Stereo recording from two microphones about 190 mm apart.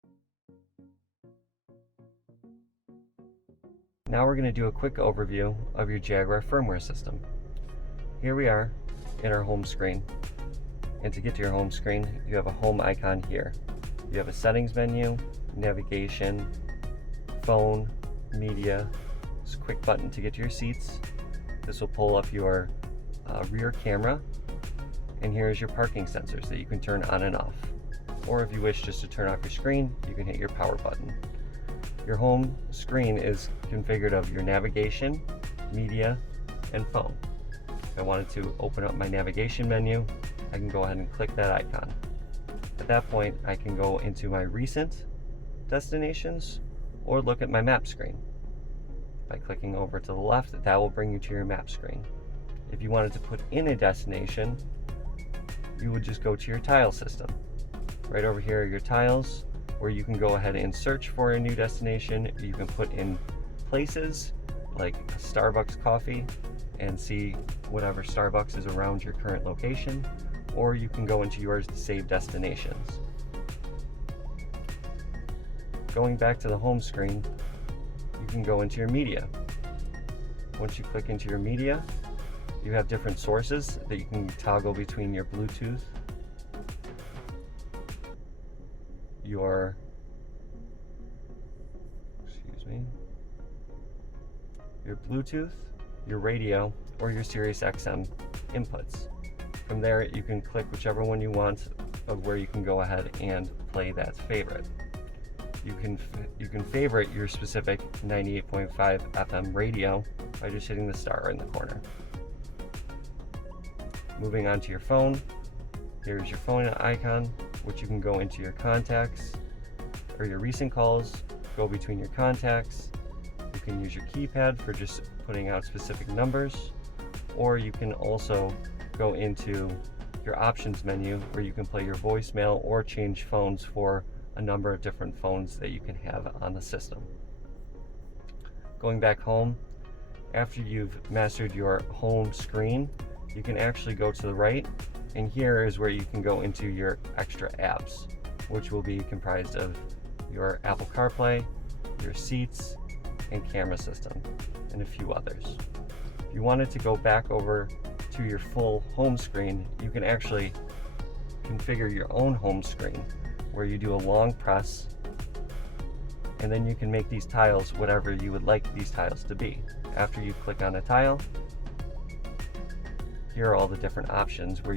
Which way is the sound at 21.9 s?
55° left (ahead or behind).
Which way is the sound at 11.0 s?
60° left (ahead or behind).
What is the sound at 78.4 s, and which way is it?
Speech, 55° left (ahead or behind).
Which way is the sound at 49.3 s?
60° left (ahead or behind).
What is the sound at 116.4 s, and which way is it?
Speech, 55° left (ahead or behind).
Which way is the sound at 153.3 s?
60° left (ahead or behind).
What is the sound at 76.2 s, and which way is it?
Speech, 60° left (ahead or behind).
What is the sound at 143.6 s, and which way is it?
Speech, 55° left (ahead or behind).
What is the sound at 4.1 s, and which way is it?
Speech, 60° left (ahead or behind).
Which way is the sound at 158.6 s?
55° left (ahead or behind).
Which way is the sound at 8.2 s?
55° left (ahead or behind).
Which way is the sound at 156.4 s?
55° left (ahead or behind).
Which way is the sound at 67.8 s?
55° left (ahead or behind).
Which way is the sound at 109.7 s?
60° left (ahead or behind).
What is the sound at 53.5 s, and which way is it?
Speech, 60° left (ahead or behind).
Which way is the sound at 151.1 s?
55° left (ahead or behind).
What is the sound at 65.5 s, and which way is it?
Speech, 60° left (ahead or behind).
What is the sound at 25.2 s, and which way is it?
Speech, 55° left (ahead or behind).